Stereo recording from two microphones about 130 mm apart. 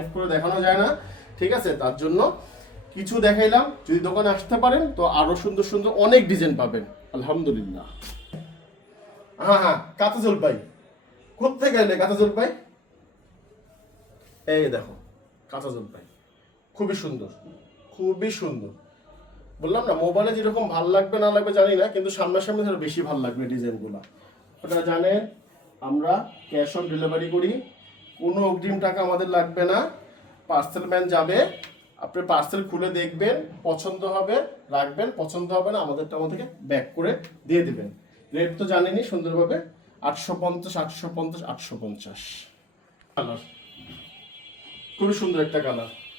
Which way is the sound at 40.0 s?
55° left (ahead or behind).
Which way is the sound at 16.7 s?
30° left (ahead or behind).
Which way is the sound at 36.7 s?
50° left (ahead or behind).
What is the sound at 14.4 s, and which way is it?
Speech, 25° left (ahead or behind).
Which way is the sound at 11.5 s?
25° left (ahead or behind).